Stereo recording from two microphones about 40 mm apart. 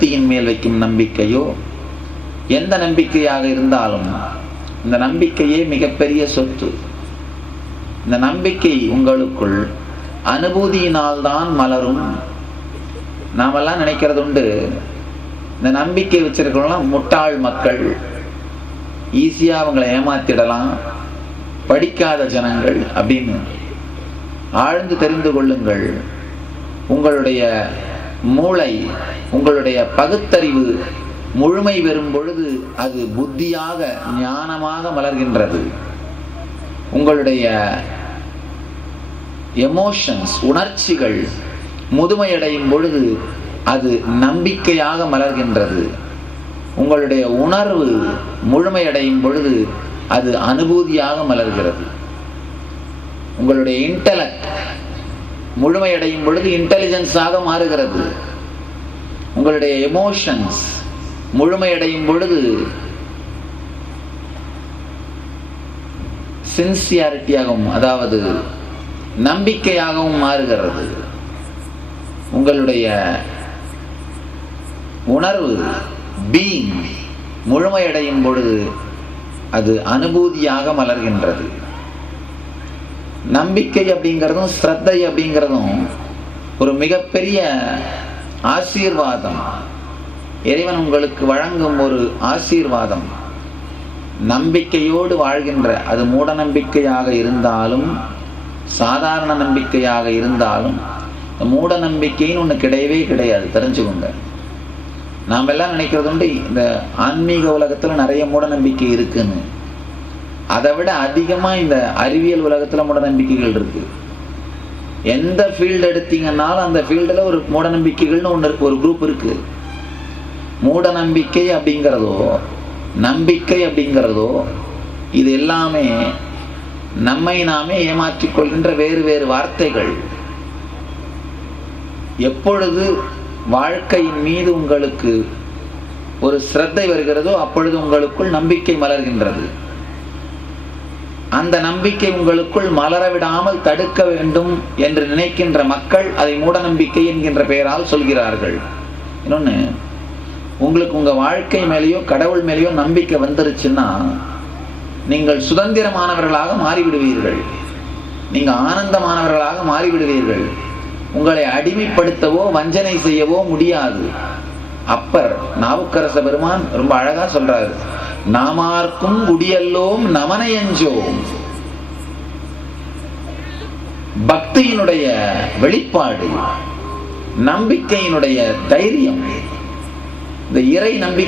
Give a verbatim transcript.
சக்தியின் மேல் வைக்கும் நம்பிக்கையோ எந்த நம்பிக்கையாக இருந்தாலும் இந்த நம்பிக்கையே மிகப்பெரிய சொத்து. இந்த நம்பிக்கை உங்களுக்குள் அனுபூதியினால் தான் மலரும். நாமெல்லாம் நினைக்கிறது உண்டு, இந்த நம்பிக்கை வச்சிருக்கலாம் முட்டாள் மக்கள், ஈஸியா அவங்களை ஏமாத்திடலாம், படிக்காத ஜனங்கள் அப்படின்னு. ஆழ்ந்து தெரிந்து கொள்ளுங்கள், உங்களுடைய மூளை, உங்களுடைய பகுத்தறிவு முழுமை பெறும் பொழுது அது புத்தியாக ஞானமாக மலர்கின்றது. உங்களுடைய எமோஷன்ஸ், உணர்ச்சிகள் முதுமையடையும் பொழுது அது நம்பிக்கையாக மலர்கின்றது. உங்களுடைய உணர்வு முழுமையடையும் பொழுது அது அனுபூதியாக மலர்கிறது. உங்களுடைய இன்டெலக்ட் முழுமையடையும் பொழுது இன்டெலிஜென்ஸாக மாறுகிறது. உங்களுடைய எமோஷன்ஸ் முழுமையடையும் பொழுது சின்சியாரிட்டியாகவும், அதாவது நம்பிக்கையாகவும் மாறுகிறது. உங்களுடைய உணர்வு பீயிங் முழுமையடையும் பொழுது அது அனுபூதியாக மலர்கின்றது. நம்பிக்கை அப்படிங்கிறதும் ஸ்ரத்தை அப்படிங்கிறதும் ஒரு மிகப்பெரிய ஆசீர்வாதம். இறைவன் உங்களுக்கு வழங்கும் ஒரு ஆசீர்வாதம். நம்பிக்கையோடு வாழ்கின்ற, அது மூட நம்பிக்கையாக இருந்தாலும் சாதாரண நம்பிக்கையாக இருந்தாலும், மூட நம்பிக்கைன்னு ஒன்று கிடையவே கிடையாது, தெரிஞ்சுக்கோங்க. நாம் எல்லாம் நினைக்கிறது உண்டு, இந்த ஆன்மீக உலகத்தில் நிறைய மூட நம்பிக்கை இருக்குன்னு. அதை விட அதிகமாக இந்த அறிவியல் உலகத்தில் மூட நம்பிக்கைகள் இருக்கு. எந்த ஃபீல்டு எடுத்தீங்கன்னாலும் அந்த ஃபீல்டில் ஒரு மூட நம்பிக்கைகள்னு ஒன்று இருக்கு, ஒரு குரூப் இருக்கு. மூட நம்பிக்கை அப்படிங்கிறதோ நம்பிக்கை அப்படிங்கிறதோ இது எல்லாமே நம்மை நாமே ஏமாற்றிக் கொள்கின்ற வேறு வேறு வார்த்தைகள். எப்பொழுது வாழ்க்கையின் மீது உங்களுக்கு ஒரு ஸ்ரத்தை வருகிறதோ அப்பொழுது உங்களுக்குள் நம்பிக்கை மலர்கின்றது. அந்த நம்பிக்கை உங்களுக்குள் மலர விடாமல் தடுக்க வேண்டும் என்று நினைக்கின்ற மக்கள் அதை மூட நம்பிக்கை என்கின்ற பெயரால் சொல்கிறார்கள். இன்னொன்று, உங்களுக்கு உங்க வாழ்க்கை மேலேயோ கடவுள் மேலேயோ நம்பிக்கை வந்துருச்சுன்னா நீங்கள் சுதந்திரமானவர்களாக மாறிவிடுவீர்கள், நீங்க ஆனந்தமானவர்களாக மாறிவிடுவீர்கள். உங்களை அடிமைப்படுத்தவோ வஞ்சனை செய்யவோ முடியாது. அப்பர் நாவுக்கரச பெருமான் ரொம்ப அழகா சொல்றாரு, நாமார்க்கும் குடியல்லோம் நமனையஞ்சோம். பக்தியினுடைய வெளிப்பாடு, நம்பிக்கையினுடைய தைரியம். இந்த இறை நம்பிக்கை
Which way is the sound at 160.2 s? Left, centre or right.
Left.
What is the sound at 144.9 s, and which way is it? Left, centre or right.
A man's voice, left.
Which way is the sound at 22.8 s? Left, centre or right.
Centre.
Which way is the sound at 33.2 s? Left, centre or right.
Left.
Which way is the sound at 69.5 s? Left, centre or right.
Left.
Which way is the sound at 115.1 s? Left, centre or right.
Left.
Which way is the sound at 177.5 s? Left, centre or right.
Left.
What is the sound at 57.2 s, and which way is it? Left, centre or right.
A man's voice, left.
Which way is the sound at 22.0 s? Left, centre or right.
Left.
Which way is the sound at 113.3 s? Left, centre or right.
Left.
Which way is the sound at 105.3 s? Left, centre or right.
Left.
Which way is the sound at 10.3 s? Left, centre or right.
Left.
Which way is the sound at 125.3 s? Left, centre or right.
Left.